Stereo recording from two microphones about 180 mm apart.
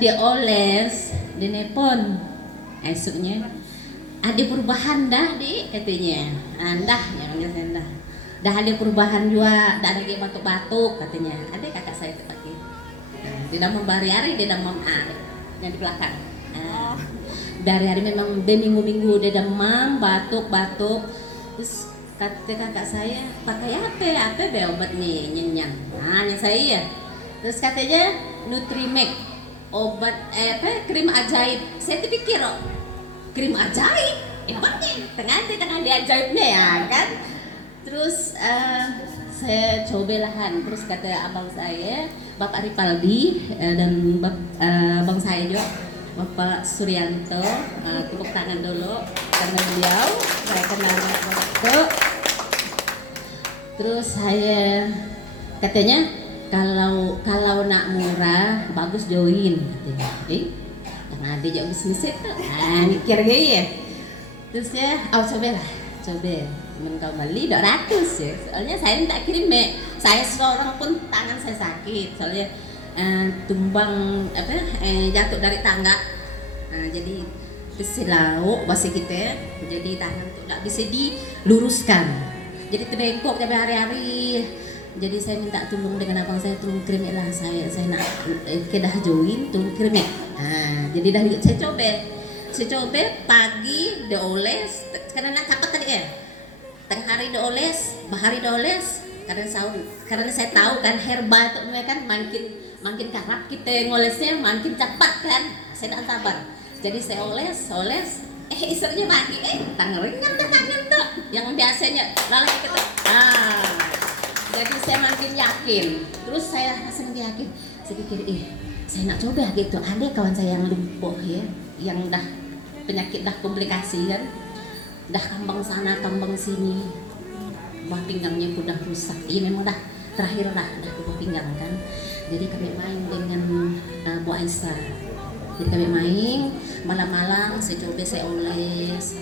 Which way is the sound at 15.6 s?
40° left (ahead or behind).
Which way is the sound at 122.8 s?
35° left (ahead or behind).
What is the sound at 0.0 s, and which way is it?
A woman's voice, 40° left (ahead or behind).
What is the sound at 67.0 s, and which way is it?
A woman's voice, 40° left (ahead or behind).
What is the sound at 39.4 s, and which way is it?
A woman's voice, 35° left (ahead or behind).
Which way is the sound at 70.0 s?
40° left (ahead or behind).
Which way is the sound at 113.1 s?
40° left (ahead or behind).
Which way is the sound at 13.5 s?
40° left (ahead or behind).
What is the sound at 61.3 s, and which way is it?
A woman's voice, 35° left (ahead or behind).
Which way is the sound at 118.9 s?
35° left (ahead or behind).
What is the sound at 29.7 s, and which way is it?
A woman's voice, 40° left (ahead or behind).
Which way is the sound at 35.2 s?
40° left (ahead or behind).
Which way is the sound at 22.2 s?
40° left (ahead or behind).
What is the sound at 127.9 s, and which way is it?
A woman's voice, 35° left (ahead or behind).